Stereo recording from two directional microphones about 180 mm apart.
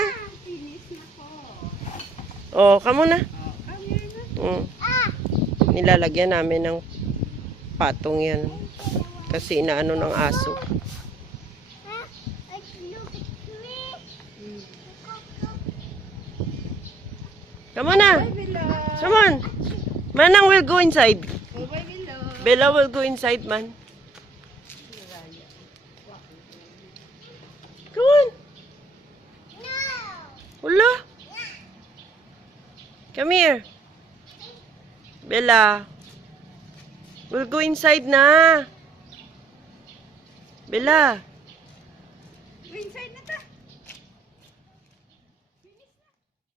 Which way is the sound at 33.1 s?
Centre (ahead or behind).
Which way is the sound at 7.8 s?
5° right (ahead or behind).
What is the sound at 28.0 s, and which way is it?
Bird, 25° left (ahead or behind).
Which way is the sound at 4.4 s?
5° right (ahead or behind).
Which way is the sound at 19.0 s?
15° left (ahead or behind).